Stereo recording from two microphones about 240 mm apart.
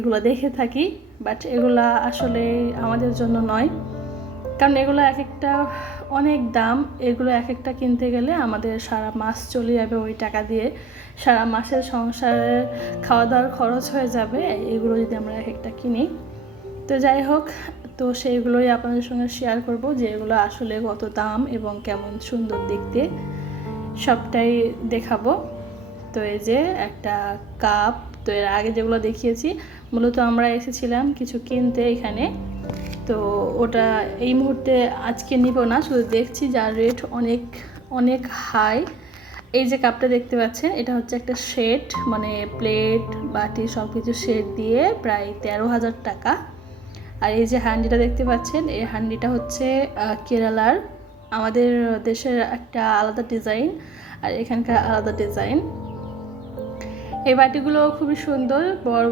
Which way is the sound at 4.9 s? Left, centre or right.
Centre.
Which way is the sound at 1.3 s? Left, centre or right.
Centre.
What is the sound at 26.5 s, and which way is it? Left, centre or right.
A woman's voice, centre.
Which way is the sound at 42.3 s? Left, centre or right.
Left.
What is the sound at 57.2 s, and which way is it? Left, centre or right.
A woman's voice, centre.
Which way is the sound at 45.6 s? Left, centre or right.
Centre.